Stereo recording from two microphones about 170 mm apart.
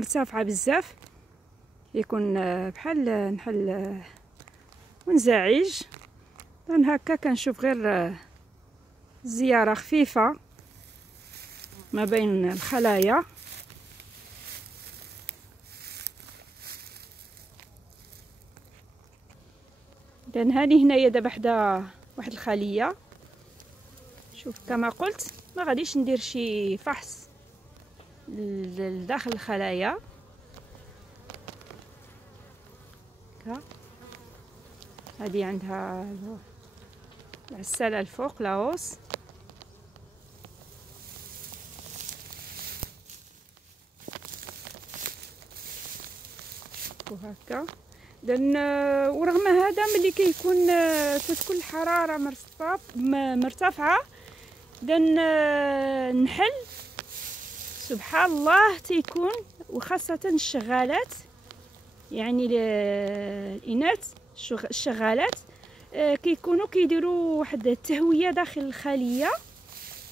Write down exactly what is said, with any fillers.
مرتفعه بزاف يكون بحال نحل منزعج. لان هكا كنشوف غير زياره خفيفه ما بين الخلايا. لان هذه هنايا دابا حدا واحد الخليه. شوف كما قلت ما غاديش ندير شي فحص لداخل الخلايا هكا. هذه عندها العساله الفوق لاوس. وهكا لان ورغم هذا ملي كيكون كتكون الحراره مرتفعه لان النحل سبحان الله تيكون، وخاصه الشغالات يعني الاناث الشغالات كيكونوا كيديروا واحد التهويه داخل الخليه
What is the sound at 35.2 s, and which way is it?
Speech, centre (ahead or behind).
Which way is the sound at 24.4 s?
Centre (ahead or behind).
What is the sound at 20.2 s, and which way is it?
Speech, 5° right (ahead or behind).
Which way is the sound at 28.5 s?
5° right (ahead or behind).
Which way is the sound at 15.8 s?
70° right (ahead or behind).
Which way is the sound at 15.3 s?
75° right (ahead or behind).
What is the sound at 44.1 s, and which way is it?
Walk, 50° right (ahead or behind).